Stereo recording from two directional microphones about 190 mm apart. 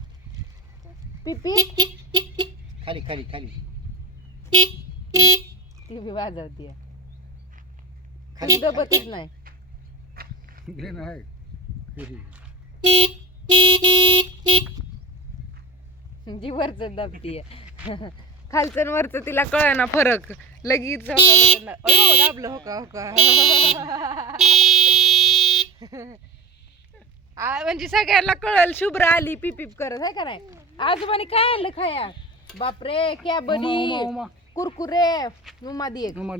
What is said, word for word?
पिपी खाली खाली खाली ती बी वाजवते खाली दबतच नाही ग्रेन आहे जी वरच दाबतीये खालचं वरचं तिला कळ ना फरक लगेच दाबलं हो का हो का म्हणजे सगळ्यांना कळल शुभ्र आली पिपीप करत आहे का नाही आजोबाने काय आणलं खाया बापरे कॅबडी कुरकुरे उमा दे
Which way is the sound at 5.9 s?
25° left (ahead or behind).